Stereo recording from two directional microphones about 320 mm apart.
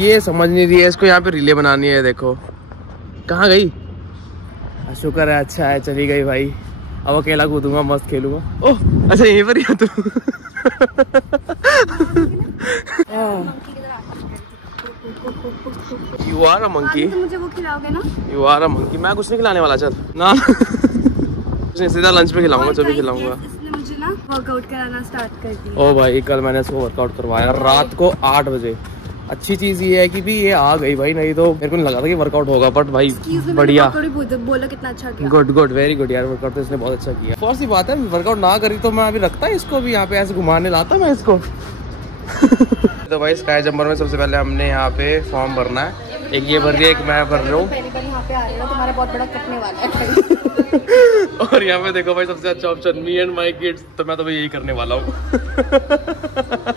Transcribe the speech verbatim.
ये समझ नहीं रही है, इसको यहाँ पे रिले बनानी है। देखो कहाँ गई, शुक्र है अच्छा है चली गई भाई। अब अकेला कूदूंगा, मस्त खेलूंगा। ओह अच्छा यहीं पर ही हो तुम। यू आर अ मंकी, मुझे वो खिलाओगे ना? You are a monkey. मैं कुछ नहीं खिलाने वाला, चल ना। सीधा लंच पे खिलाऊंगा, जो भी खिलाऊंगा। मुझे ना वर्कआउट कराना स्टार्ट कर दिया। ओ भाई कल मैंने इसको वर्कआउट करवाया रात को आठ बजे। अच्छी चीज ये है कि भी ये आ गई भाई, नहीं तो मेरे को नहीं लगा था कि वर्कआउट होगा, बट भाई बढ़िया। बोलो कितना अच्छा किया। गुड गुड वेरी गुड यार, वर्कआउट तो इसने बहुत अच्छा किया। फौर सी बात है, वर्कआउट ना करी तो मैं अभी रखता इसको भी यहाँ पे ऐसे घुमाने लाता मैं इसको। तो भाई स्काई जंपर में सबसे पहले हमने यहाँ पे फॉर्म भरना है। एक ये भर रही है, एक मैं भर रहा हूँ। तुम्हारा बहुत बड़ा कपने वाला है। और यहाँ पे देखो भाई सबसे अच्छा option me and my kids, तो मैं तो भाई यही करने वाला हूँ।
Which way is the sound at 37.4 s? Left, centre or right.
Centre.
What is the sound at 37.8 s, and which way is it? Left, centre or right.
Speech, centre.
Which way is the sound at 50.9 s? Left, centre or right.
Centre.